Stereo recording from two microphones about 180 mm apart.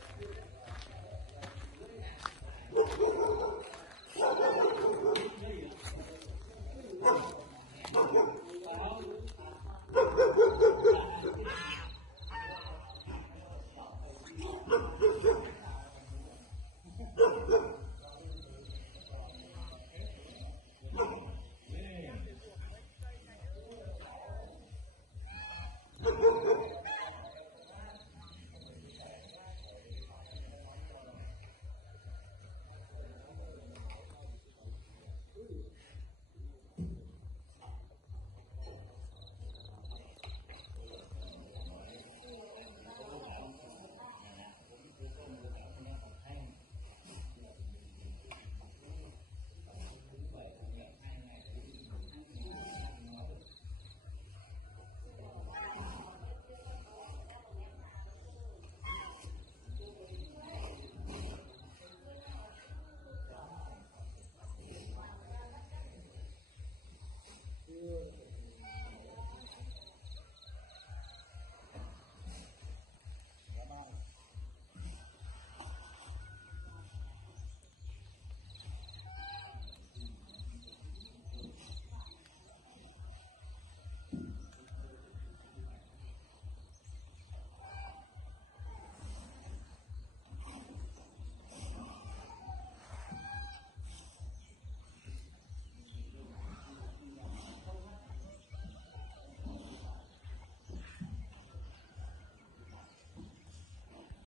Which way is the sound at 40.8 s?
55° right (ahead or behind).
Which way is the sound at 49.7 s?
55° right (ahead or behind).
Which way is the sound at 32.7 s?
60° right (ahead or behind).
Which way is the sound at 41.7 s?
55° right (ahead or behind).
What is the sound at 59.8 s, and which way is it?
Music, 50° right (ahead or behind).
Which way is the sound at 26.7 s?
60° right (ahead or behind).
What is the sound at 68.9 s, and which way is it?
Music, 55° right (ahead or behind).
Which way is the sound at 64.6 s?
55° right (ahead or behind).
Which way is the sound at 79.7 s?
60° right (ahead or behind).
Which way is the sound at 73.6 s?
50° right (ahead or behind).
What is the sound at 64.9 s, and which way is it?
Music, 50° right (ahead or behind).